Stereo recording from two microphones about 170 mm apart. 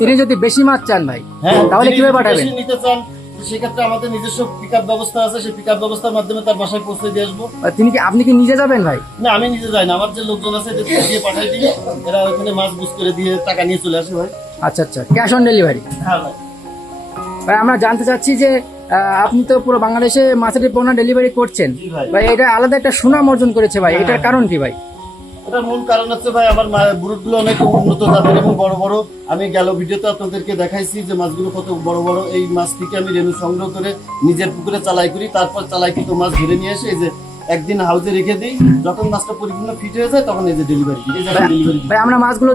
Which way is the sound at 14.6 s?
20° left (ahead or behind).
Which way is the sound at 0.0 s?
15° left (ahead or behind).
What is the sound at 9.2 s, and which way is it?
Speech, centre (ahead or behind).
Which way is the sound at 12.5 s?
Centre (ahead or behind).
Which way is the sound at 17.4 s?
10° left (ahead or behind).